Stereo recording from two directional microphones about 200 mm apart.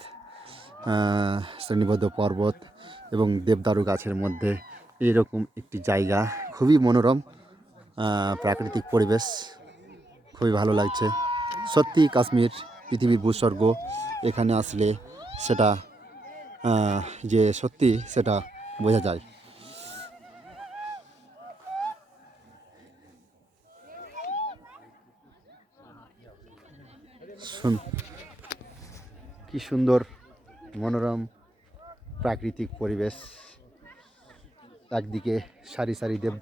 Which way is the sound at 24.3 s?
35° left (ahead or behind).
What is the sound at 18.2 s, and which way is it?
A man's voice, 35° right (ahead or behind).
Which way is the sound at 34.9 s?
Centre (ahead or behind).